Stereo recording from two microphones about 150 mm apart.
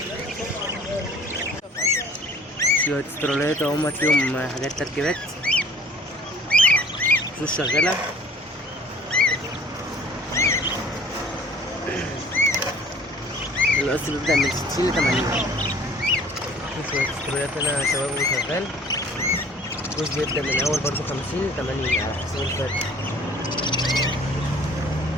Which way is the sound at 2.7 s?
10° left (ahead or behind).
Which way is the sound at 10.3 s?
20° left (ahead or behind).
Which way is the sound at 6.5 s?
10° left (ahead or behind).